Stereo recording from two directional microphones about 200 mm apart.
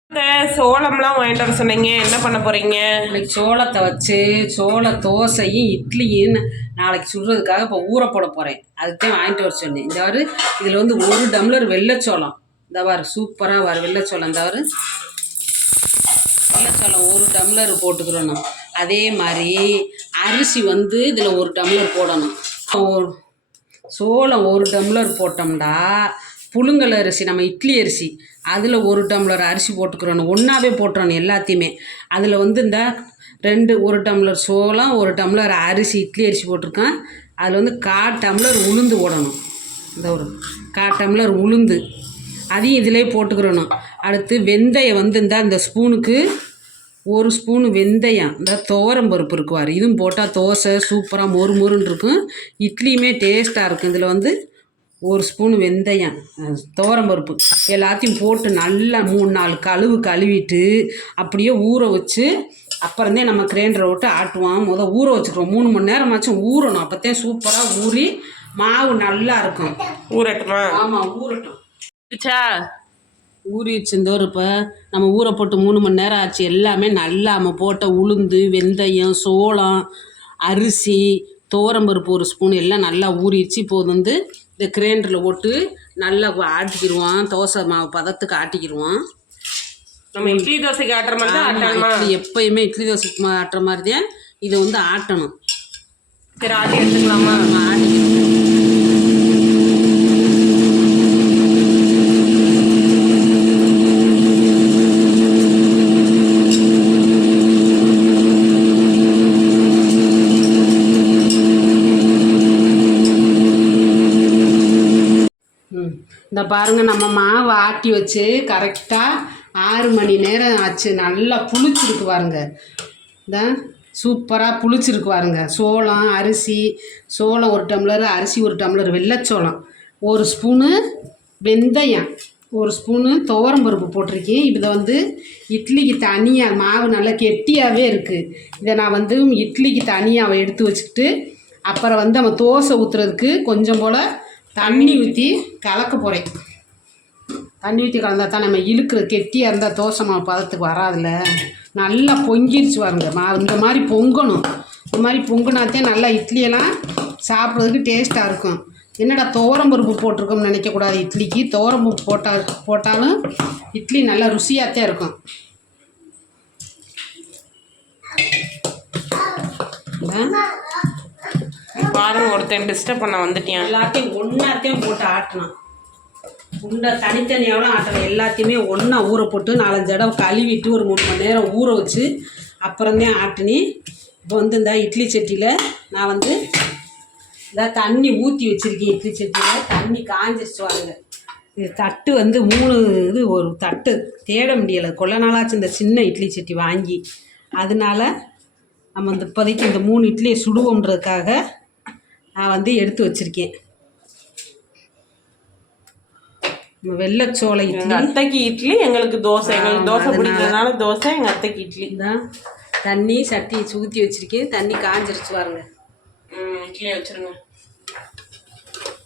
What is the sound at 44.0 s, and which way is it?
Speech, 60° right (ahead or behind).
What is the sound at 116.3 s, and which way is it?
Speech, 20° left (ahead or behind).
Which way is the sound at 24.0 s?
55° right (ahead or behind).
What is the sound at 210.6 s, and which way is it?
Speech, 5° left (ahead or behind).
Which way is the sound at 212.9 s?
55° left (ahead or behind).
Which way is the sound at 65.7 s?
55° right (ahead or behind).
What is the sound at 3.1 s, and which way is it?
A woman's voice, 60° right (ahead or behind).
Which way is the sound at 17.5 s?
45° right (ahead or behind).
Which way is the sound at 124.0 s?
35° left (ahead or behind).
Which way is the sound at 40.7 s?
60° right (ahead or behind).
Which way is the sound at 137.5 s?
20° left (ahead or behind).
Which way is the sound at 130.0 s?
25° left (ahead or behind).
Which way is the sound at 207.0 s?
45° left (ahead or behind).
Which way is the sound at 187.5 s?
20° left (ahead or behind).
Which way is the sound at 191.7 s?
45° left (ahead or behind).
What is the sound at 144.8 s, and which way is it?
A woman's voice, 40° left (ahead or behind).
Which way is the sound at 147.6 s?
15° left (ahead or behind).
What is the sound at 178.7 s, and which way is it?
Speech, 20° left (ahead or behind).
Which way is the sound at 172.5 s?
Centre (ahead or behind).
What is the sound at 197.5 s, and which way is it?
Speech, 35° left (ahead or behind).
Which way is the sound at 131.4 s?
30° left (ahead or behind).